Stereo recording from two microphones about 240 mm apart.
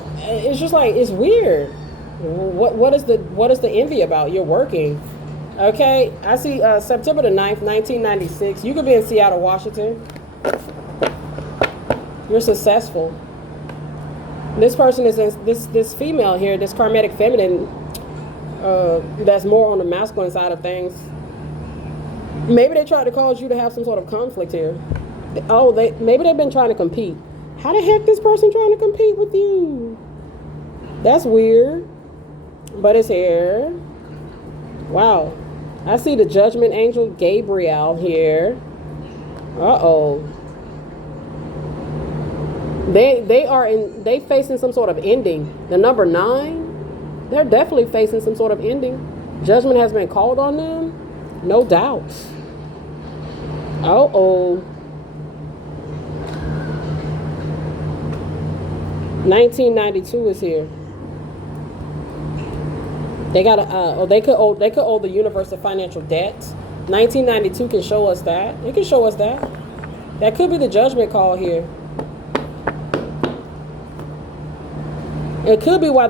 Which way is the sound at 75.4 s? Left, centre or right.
Left.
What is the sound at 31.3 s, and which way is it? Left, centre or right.
A woman's voice, left.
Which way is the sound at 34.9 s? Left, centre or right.
Left.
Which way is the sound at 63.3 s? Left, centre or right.
Left.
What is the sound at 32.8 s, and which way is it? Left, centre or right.
A woman's voice, left.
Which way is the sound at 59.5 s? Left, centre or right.
Left.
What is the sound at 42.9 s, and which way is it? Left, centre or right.
A woman's voice, left.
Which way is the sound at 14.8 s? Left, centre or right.
Left.